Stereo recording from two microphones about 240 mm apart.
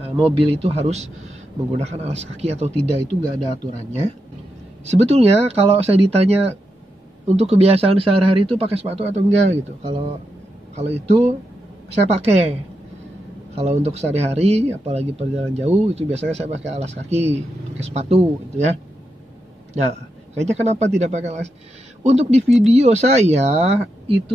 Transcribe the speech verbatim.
mobil itu harus menggunakan alas kaki atau tidak, itu nggak ada aturannya. Sebetulnya kalau saya ditanya untuk kebiasaan sehari-hari itu pakai sepatu atau enggak gitu, kalau kalau itu saya pakai. Kalau untuk sehari-hari apalagi perjalanan jauh itu biasanya saya pakai alas kaki, pakai sepatu gitu ya. Nah, kayaknya kenapa tidak pakai alas? Untuk di video saya itu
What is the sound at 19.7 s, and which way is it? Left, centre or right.
Speech, right.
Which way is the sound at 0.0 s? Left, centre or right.
Right.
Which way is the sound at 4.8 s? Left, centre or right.
Right.